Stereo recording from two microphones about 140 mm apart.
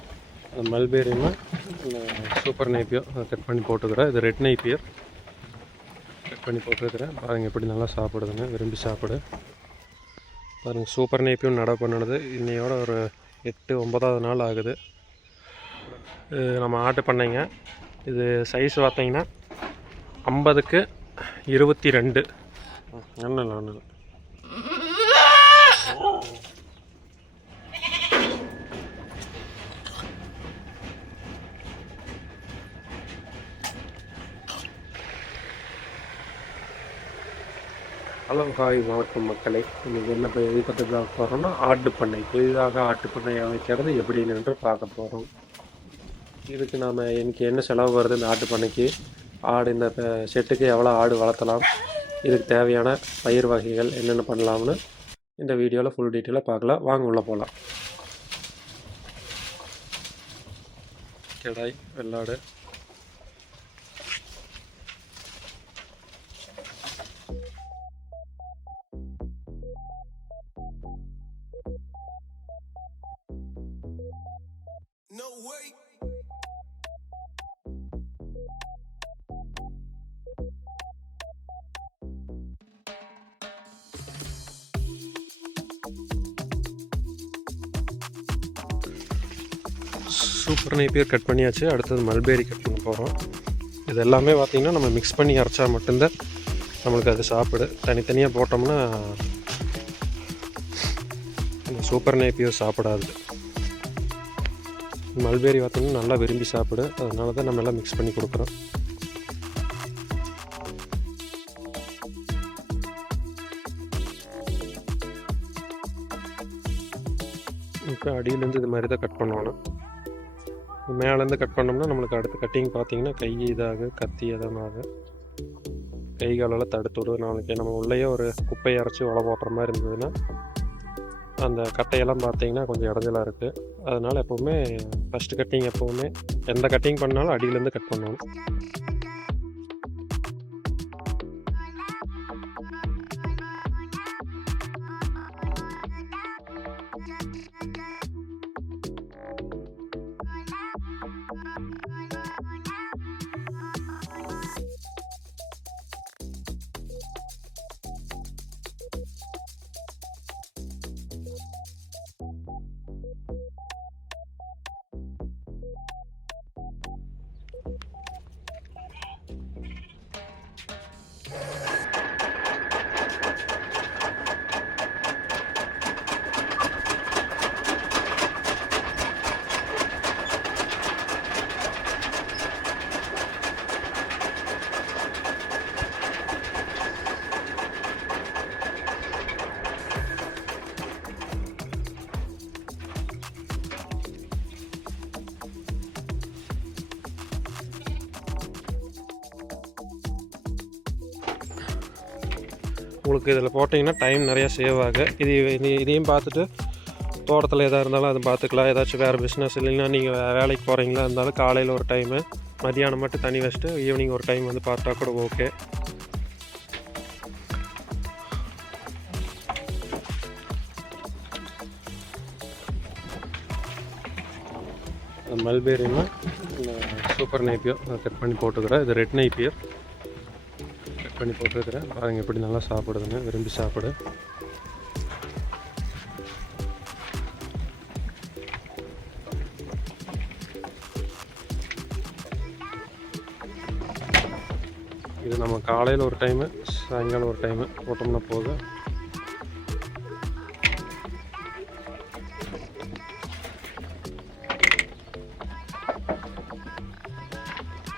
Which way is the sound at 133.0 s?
Centre (ahead or behind).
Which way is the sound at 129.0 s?
15° right (ahead or behind).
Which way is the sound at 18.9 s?
Centre (ahead or behind).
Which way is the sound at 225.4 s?
15° right (ahead or behind).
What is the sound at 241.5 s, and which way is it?
Music, centre (ahead or behind).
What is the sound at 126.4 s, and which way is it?
Speech, 10° right (ahead or behind).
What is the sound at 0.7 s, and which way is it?
Speech, 15° right (ahead or behind).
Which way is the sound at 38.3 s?
20° left (ahead or behind).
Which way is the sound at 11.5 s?
Centre (ahead or behind).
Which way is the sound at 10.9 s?
25° left (ahead or behind).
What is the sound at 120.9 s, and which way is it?
Speech, 10° left (ahead or behind).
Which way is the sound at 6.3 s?
Centre (ahead or behind).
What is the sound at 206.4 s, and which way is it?
Speech, 20° right (ahead or behind).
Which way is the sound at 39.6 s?
40° left (ahead or behind).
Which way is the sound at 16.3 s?
5° left (ahead or behind).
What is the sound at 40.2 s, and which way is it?
Speech, 30° left (ahead or behind).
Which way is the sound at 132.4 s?
10° left (ahead or behind).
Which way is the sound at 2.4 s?
Centre (ahead or behind).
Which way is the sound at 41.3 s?
15° left (ahead or behind).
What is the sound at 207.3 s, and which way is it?
Speech, centre (ahead or behind).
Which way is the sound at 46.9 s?
5° right (ahead or behind).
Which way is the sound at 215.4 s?
5° left (ahead or behind).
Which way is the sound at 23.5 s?
10° right (ahead or behind).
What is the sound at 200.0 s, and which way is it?
Music, centre (ahead or behind).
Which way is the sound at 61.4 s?
Centre (ahead or behind).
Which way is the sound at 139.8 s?
Centre (ahead or behind).